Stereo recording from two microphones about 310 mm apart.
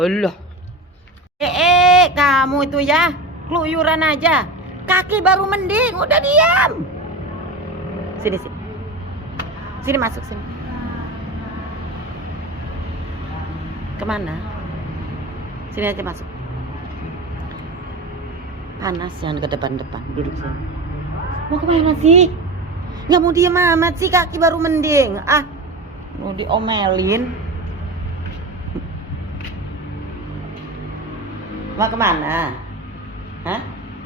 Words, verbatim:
Allah. Eh, eh, kamu itu ya, keluyuran aja. Kaki baru mending, udah diam. Sini, sini. Sini masuk, sini. Kemana? Sini aja masuk. Panas, jangan ke depan-depan. Duduk sini. Mau kemana sih? Nggak mau diem amat sih, kaki baru mending. Ah, mau diomelin. Mau kemana? Hah?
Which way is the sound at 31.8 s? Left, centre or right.
Centre.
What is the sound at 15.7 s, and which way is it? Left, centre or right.
A woman's voice, centre.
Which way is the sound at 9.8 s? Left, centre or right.
Centre.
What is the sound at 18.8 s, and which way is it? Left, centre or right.
Speech, centre.